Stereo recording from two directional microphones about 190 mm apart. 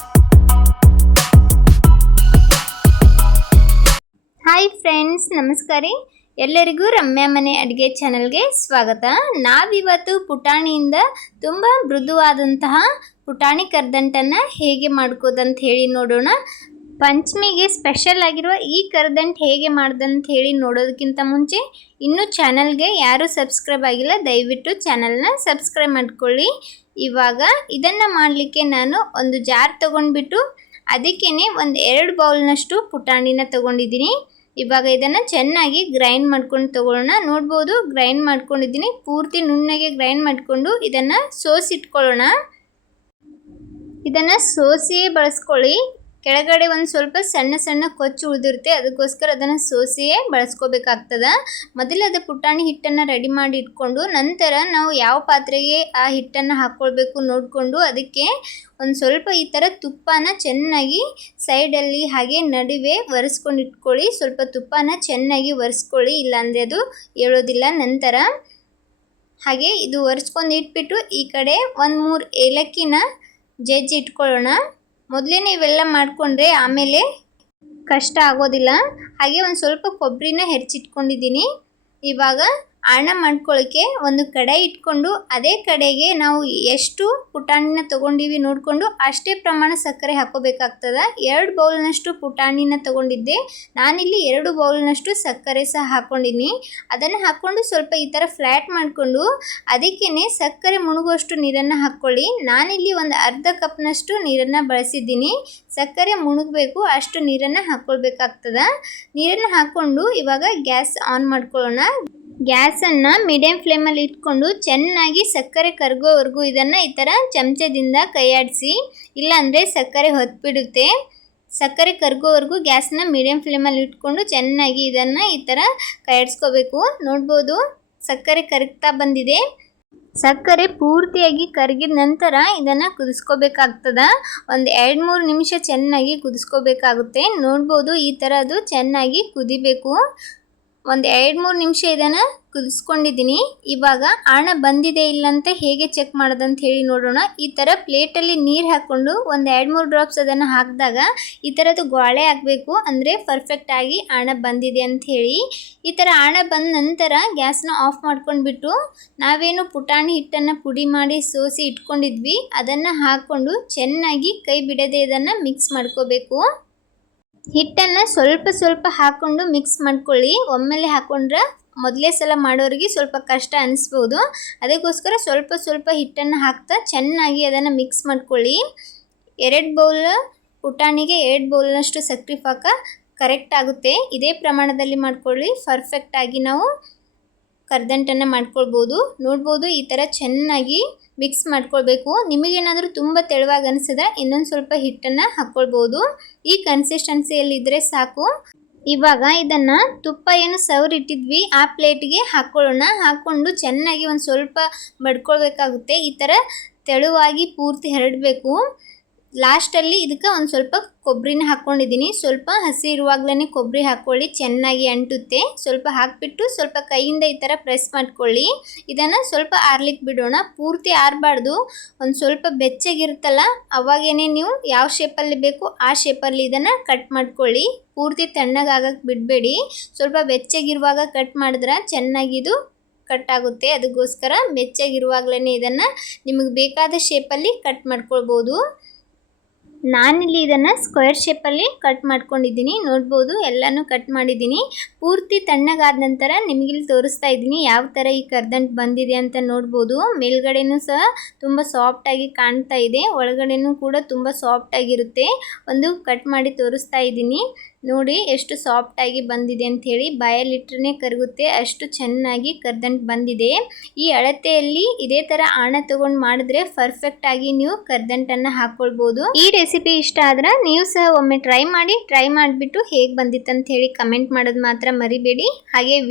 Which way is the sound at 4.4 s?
40° left (ahead or behind).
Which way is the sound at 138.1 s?
30° left (ahead or behind).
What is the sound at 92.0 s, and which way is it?
Speech, 15° left (ahead or behind).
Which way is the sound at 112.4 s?
30° left (ahead or behind).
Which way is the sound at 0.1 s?
Centre (ahead or behind).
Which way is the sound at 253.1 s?
30° left (ahead or behind).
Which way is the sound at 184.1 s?
30° left (ahead or behind).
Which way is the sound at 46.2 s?
25° left (ahead or behind).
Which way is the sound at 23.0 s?
30° left (ahead or behind).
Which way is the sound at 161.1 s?
25° left (ahead or behind).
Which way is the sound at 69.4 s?
20° left (ahead or behind).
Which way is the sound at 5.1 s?
30° left (ahead or behind).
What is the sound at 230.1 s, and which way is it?
A woman's voice, 25° left (ahead or behind).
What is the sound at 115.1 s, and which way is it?
A woman's voice, 30° left (ahead or behind).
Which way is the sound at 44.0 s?
25° left (ahead or behind).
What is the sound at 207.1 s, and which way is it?
A woman's voice, 25° left (ahead or behind).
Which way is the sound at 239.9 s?
35° left (ahead or behind).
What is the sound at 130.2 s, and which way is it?
A woman's voice, 35° left (ahead or behind).